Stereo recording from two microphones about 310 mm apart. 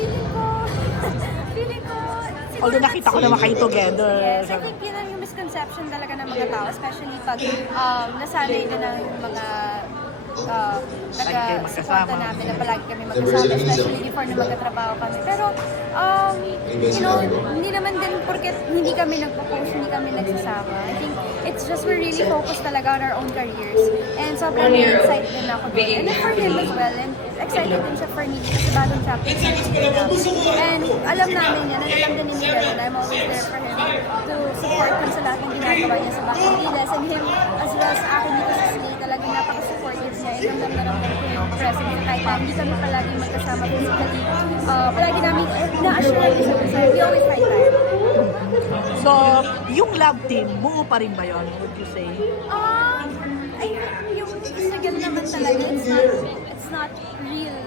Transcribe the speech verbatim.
Although nakita ko naman kayo together. Yes, I think yun ang yung misconception talaga ng mga tao, especially pag um, nasanay din ng mga uh, taga-suporta namin na palagi kami magkasama, especially before na magkatrabaho kami. Pero, um, you know, hindi naman din porket hindi kami nagpo-post, hindi kami nagsasama. I think it's just we're really focused talaga on our own careers. And sobrang excited din ako doon. And for him as well. And excited din siya for me kasi bagong chapter sa namin. And alam namin yan, and alam din nila that I'm always there for him to support him sa lahat ng ginagawa niya sa Bacang Gilas. And him as well sa akin dito sa Slee, talagang napaka-supportive niya. And ramdam na ramdam ko yung presence niya kahit hindi kami palaging magkasama physically. Uh, palagi namin na-assure namin siya kasi we always find time. So, yung love team, buo pa rin ba yun, would you say? Um, ay, yung Instagram naman talaga, it's not, it's not real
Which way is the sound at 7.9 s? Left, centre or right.
Centre.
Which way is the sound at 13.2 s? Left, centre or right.
Centre.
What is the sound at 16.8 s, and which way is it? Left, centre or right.
Speech, left.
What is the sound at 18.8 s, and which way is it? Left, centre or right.
A woman's voice, centre.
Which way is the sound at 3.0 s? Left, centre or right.
Left.